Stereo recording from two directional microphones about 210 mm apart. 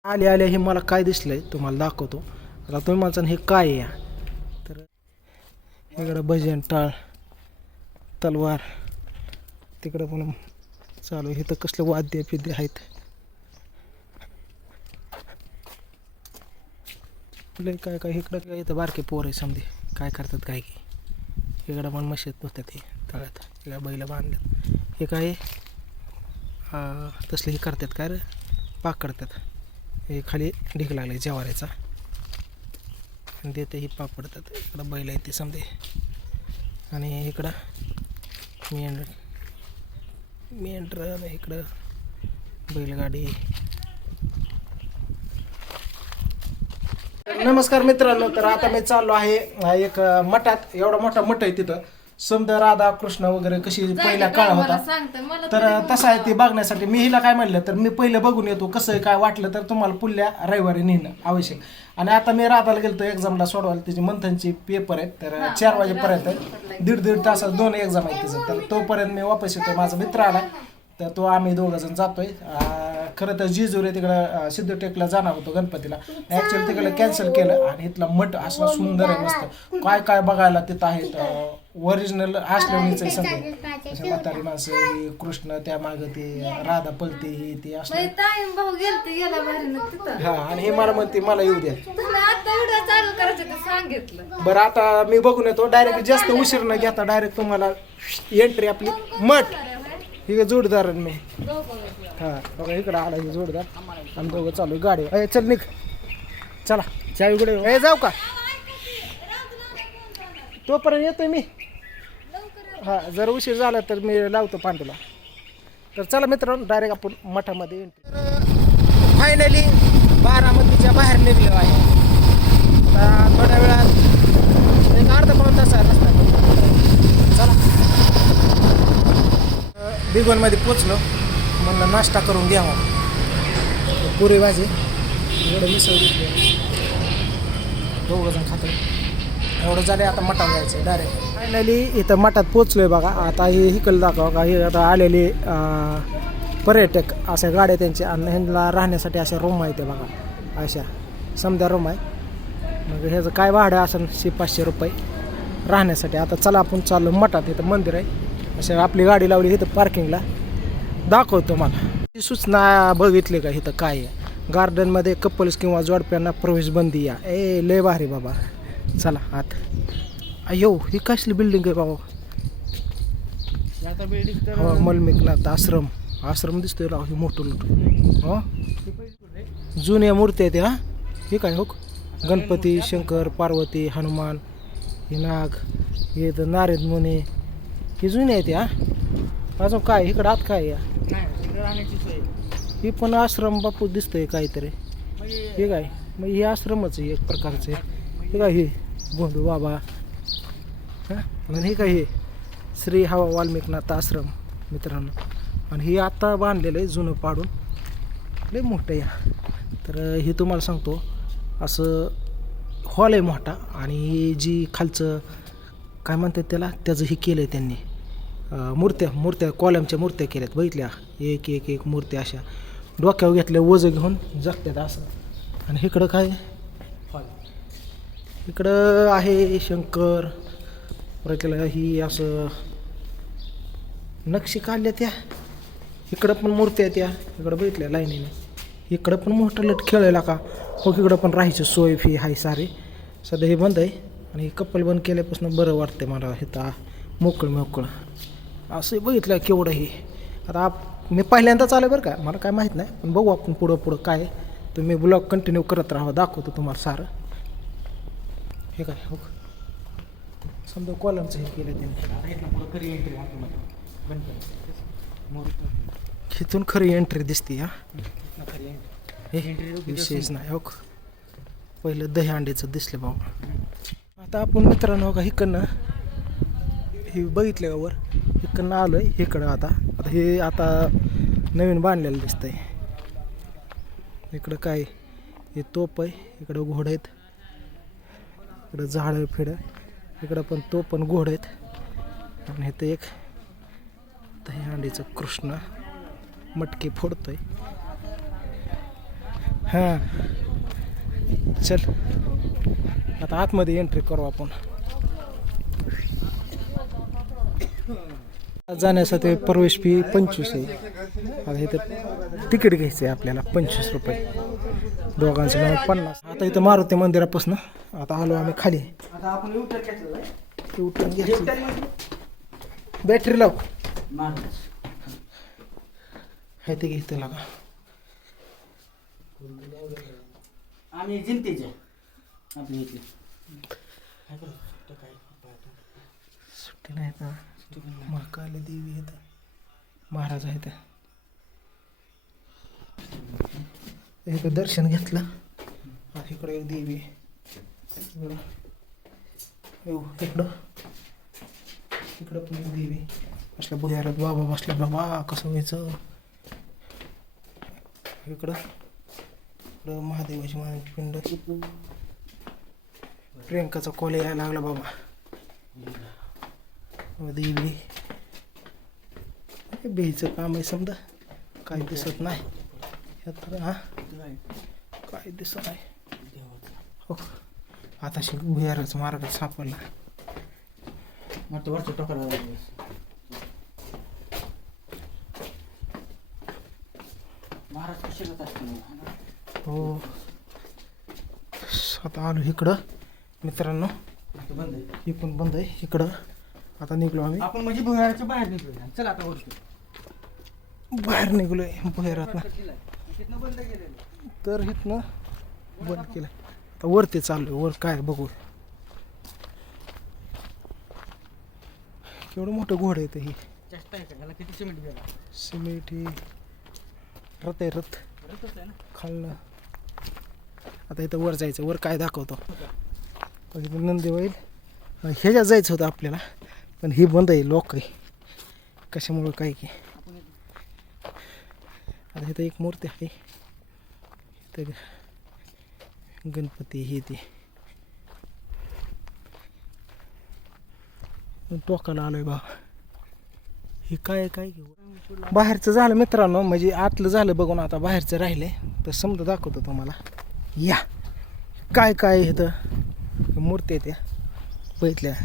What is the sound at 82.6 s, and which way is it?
A child's voice, 20° left (ahead or behind).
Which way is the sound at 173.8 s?
30° right (ahead or behind).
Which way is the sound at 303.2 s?
5° right (ahead or behind).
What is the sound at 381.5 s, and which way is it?
Speech, 55° right (ahead or behind).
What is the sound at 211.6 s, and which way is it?
Speech, 15° left (ahead or behind).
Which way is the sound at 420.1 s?
45° left (ahead or behind).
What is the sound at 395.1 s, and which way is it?
A woman's voice, 5° left (ahead or behind).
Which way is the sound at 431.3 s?
5° right (ahead or behind).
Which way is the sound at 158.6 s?
5° left (ahead or behind).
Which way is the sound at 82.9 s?
Centre (ahead or behind).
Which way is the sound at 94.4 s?
Centre (ahead or behind).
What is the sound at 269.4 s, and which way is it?
Speech, 5° right (ahead or behind).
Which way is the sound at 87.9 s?
15° left (ahead or behind).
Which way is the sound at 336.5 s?
5° left (ahead or behind).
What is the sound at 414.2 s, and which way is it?
Speech, 50° left (ahead or behind).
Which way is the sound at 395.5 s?
30° left (ahead or behind).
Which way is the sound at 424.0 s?
20° left (ahead or behind).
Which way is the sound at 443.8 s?
5° right (ahead or behind).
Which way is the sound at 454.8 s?
20° left (ahead or behind).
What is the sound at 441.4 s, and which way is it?
Speech, 25° left (ahead or behind).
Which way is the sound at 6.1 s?
Centre (ahead or behind).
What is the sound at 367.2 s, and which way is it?
Speech, 20° left (ahead or behind).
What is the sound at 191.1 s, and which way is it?
Speech, 45° left (ahead or behind).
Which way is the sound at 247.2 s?
5° left (ahead or behind).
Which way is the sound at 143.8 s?
20° right (ahead or behind).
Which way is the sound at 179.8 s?
Centre (ahead or behind).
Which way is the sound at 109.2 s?
30° left (ahead or behind).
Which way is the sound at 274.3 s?
Centre (ahead or behind).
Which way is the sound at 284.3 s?
5° right (ahead or behind).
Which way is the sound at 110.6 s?
10° left (ahead or behind).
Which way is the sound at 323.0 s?
5° left (ahead or behind).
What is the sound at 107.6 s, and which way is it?
Speech, 5° left (ahead or behind).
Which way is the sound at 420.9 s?
5° left (ahead or behind).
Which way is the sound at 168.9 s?
5° left (ahead or behind).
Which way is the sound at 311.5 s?
5° left (ahead or behind).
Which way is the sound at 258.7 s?
Centre (ahead or behind).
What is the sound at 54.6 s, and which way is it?
A woman's voice, 20° left (ahead or behind).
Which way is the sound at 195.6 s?
5° right (ahead or behind).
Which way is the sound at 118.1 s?
15° right (ahead or behind).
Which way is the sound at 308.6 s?
5° right (ahead or behind).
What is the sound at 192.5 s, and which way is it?
Speech, centre (ahead or behind).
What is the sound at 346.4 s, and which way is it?
Speech, 5° right (ahead or behind).